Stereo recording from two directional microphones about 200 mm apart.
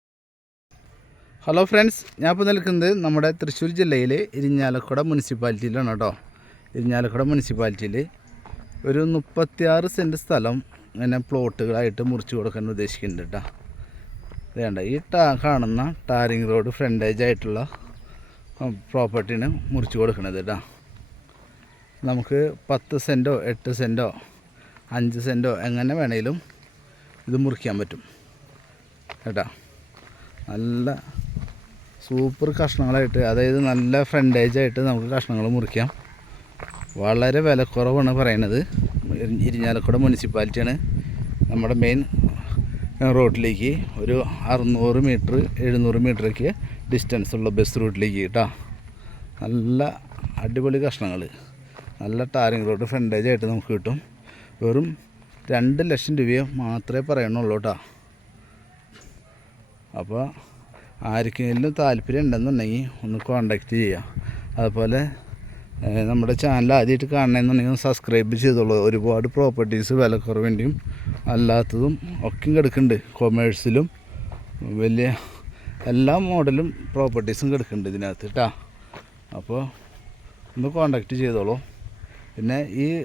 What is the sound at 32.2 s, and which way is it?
Speech, 20° left (ahead or behind).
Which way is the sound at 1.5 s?
5° left (ahead or behind).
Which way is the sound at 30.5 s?
10° left (ahead or behind).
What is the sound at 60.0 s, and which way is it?
Speech, 5° right (ahead or behind).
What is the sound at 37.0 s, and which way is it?
Speech, 5° left (ahead or behind).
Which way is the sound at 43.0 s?
5° left (ahead or behind).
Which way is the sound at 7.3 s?
5° left (ahead or behind).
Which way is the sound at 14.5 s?
5° left (ahead or behind).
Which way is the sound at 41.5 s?
5° right (ahead or behind).